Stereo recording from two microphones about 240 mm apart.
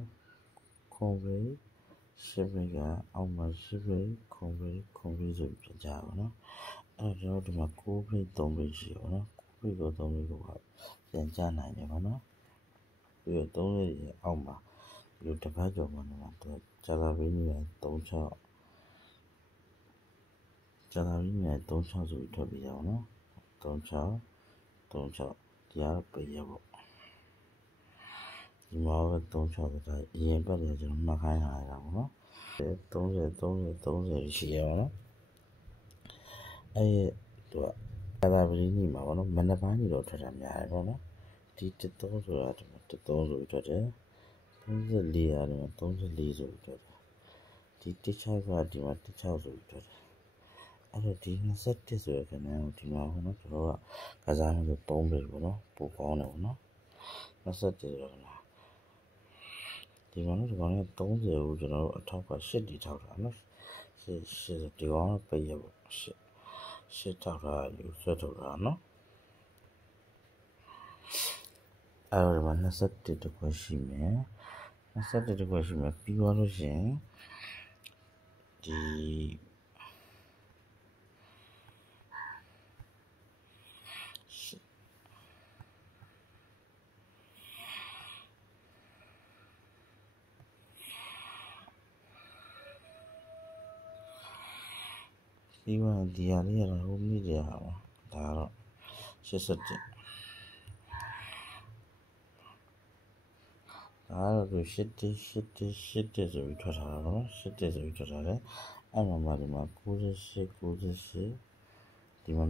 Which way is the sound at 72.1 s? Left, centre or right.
Centre.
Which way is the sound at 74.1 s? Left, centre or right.
Centre.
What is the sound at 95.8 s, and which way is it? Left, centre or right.
Speech, centre.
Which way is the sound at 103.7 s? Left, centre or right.
Centre.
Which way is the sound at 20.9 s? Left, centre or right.
Centre.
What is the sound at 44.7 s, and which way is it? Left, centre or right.
Speech, left.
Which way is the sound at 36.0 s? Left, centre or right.
Left.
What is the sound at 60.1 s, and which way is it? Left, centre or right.
Speech, centre.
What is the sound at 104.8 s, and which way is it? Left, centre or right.
Speech, centre.